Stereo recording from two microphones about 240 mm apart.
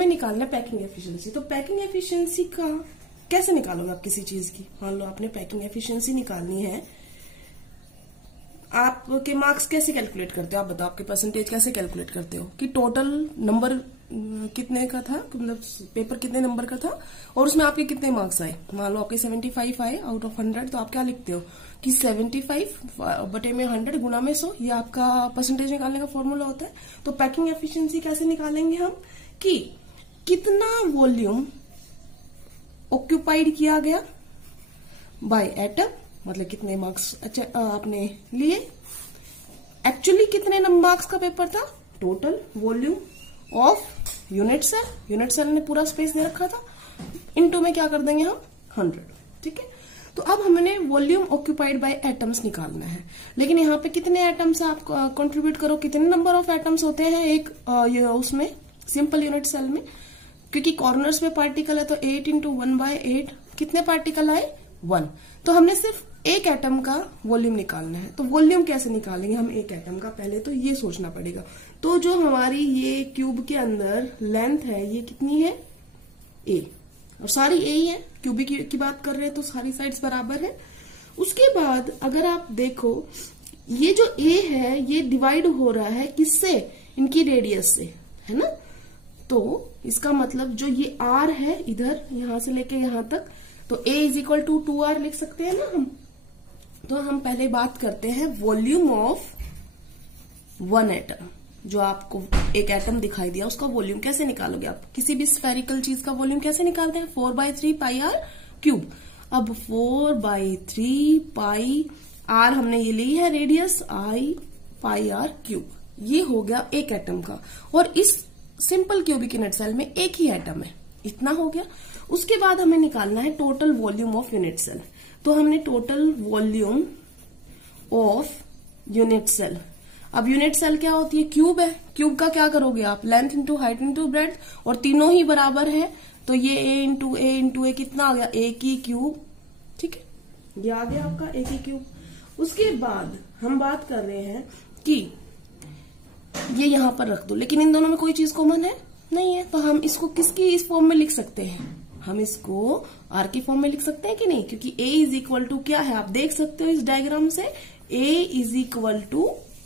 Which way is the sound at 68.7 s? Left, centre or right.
Left.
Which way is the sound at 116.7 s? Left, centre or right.
Left.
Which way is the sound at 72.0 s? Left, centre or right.
Left.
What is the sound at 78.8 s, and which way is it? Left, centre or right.
A woman's voice, left.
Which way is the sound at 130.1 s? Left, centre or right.
Left.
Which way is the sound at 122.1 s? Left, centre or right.
Left.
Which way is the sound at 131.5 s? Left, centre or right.
Left.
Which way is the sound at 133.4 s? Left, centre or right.
Left.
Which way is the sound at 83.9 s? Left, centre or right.
Left.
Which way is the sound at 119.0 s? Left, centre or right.
Left.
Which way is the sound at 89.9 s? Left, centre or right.
Left.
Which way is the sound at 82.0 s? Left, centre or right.
Left.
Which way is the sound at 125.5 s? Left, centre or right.
Left.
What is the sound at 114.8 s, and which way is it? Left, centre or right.
A woman's voice, left.